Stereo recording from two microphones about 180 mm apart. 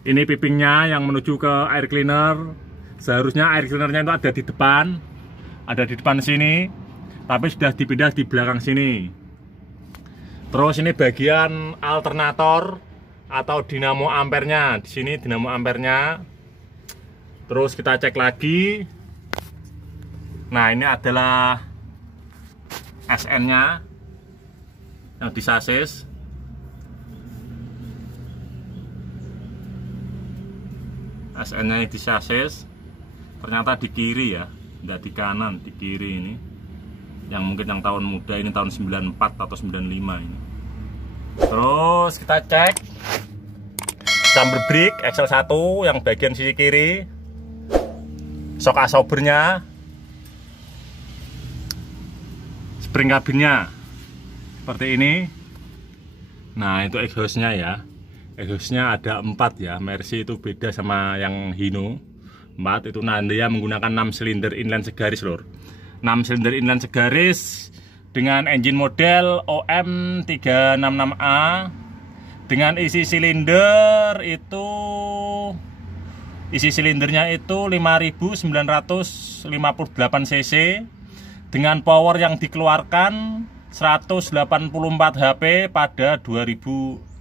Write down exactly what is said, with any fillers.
Ini pipingnya yang menuju ke air cleaner. Seharusnya air cleanernya itu ada di depan, ada di depan sini, tapi sudah dipindah di belakang sini. Terus ini bagian alternator atau dinamo ampernya. Di sini dinamo ampernya. Terus kita cek lagi. Nah, ini adalah S N-nya yang di sasis. S N-nya di sasis ternyata di kiri ya, tidak di kanan, di kiri ini. Yang mungkin yang tahun muda ini tahun sembilan puluh empat atau sembilan puluh lima ini. Terus kita cek camber brake X L satu yang bagian sisi kiri. Shock absorbernya, spring kabinnya seperti ini. Nah, itu exhaustnya ya. Exhaustnya ada empat ya. Mercy itu beda sama yang Hino. empat itu Nandea menggunakan enam silinder inline segaris lor. enam silinder inline segaris dengan engine model O M tiga enam enam A dengan isi silinder itu isi silindernya itu lima ribu sembilan ratus lima puluh delapan cc dengan power yang dikeluarkan seratus delapan puluh empat H P pada dua ribu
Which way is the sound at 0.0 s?
10° right (ahead or behind).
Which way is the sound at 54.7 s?
10° left (ahead or behind).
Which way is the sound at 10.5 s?
Centre (ahead or behind).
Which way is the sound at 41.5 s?
20° left (ahead or behind).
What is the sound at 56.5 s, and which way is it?
Speech, 5° right (ahead or behind).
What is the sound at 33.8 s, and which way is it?
Speech, 20° left (ahead or behind).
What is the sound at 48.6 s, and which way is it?
Speech, 15° left (ahead or behind).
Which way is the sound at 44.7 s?
15° left (ahead or behind).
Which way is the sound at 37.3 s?
15° left (ahead or behind).